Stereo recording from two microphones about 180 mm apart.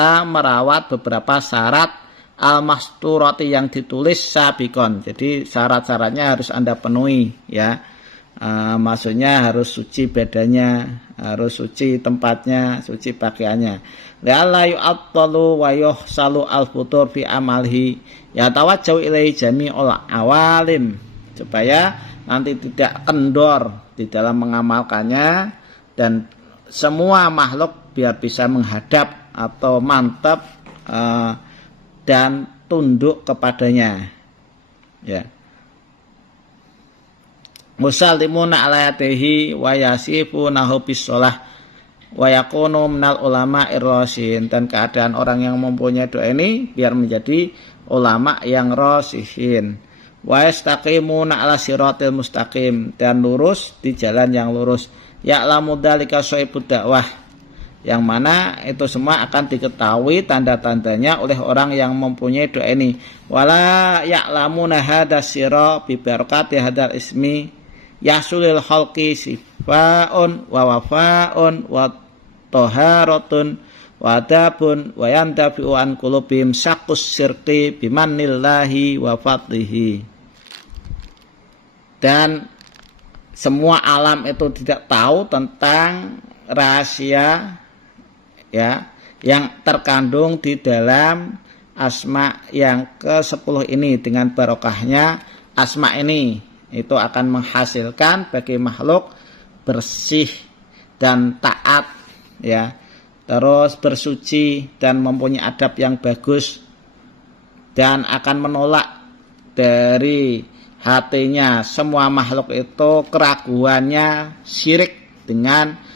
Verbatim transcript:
merawat beberapa syarat al-masturati yang ditulis sabikon. Jadi syarat-syaratnya harus Anda penuhi ya. E, maksudnya harus suci badannya, harus suci tempatnya, suci pakaiannya. La yu'attalu wa yuhsalu al-futur fi amalhi ya tawajjau ilaihi jami'ul awalim, supaya nanti tidak kendor di dalam mengamalkannya dan semua makhluk biar bisa menghadap atau mantap uh, dan tunduk kepadanya ya. Musallimuna ala yatihi wa yasifunahu bisolah wa yakunu minal ulama ir-rasyidin, dan keadaan orang yang mempunyai doa ini biar menjadi ulama yang rasihin. Wa yastaqimuna ala siratil mustaqim, dan lurus di jalan yang lurus. Ya'lamu dzalika shaykhud dakwah, yang mana itu semua akan diketahui tanda-tandanya oleh orang yang mempunyai doa ini. Wala ya'lamuna hadas sira bi barakati hadal ismi yasulil khalqi sifaun wa wafaun wa taharatun wa adabun wa yandafi'u an qulubihim saqus syirqi bimannillahi wa fadlihi. Dan semua alam itu tidak tahu tentang rahasia ya yang terkandung di dalam asma yang ke sepuluh ini. Dengan barokahnya asma ini itu akan menghasilkan bagi makhluk bersih dan taat ya, terus bersuci dan mempunyai adab yang bagus, dan akan menolak dari hatinya semua makhluk itu keraguannya syirik dengan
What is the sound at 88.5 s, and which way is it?
A man's voice, 35° left (ahead or behind).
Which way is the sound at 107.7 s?
35° left (ahead or behind).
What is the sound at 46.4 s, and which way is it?
A man's voice, 25° left (ahead or behind).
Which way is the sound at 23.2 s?
30° left (ahead or behind).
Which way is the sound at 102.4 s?
40° left (ahead or behind).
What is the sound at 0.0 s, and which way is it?
Speech, 30° left (ahead or behind).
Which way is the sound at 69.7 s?
40° left (ahead or behind).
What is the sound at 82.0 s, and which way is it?
A man's voice, 45° left (ahead or behind).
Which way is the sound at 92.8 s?
35° left (ahead or behind).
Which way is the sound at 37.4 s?
40° left (ahead or behind).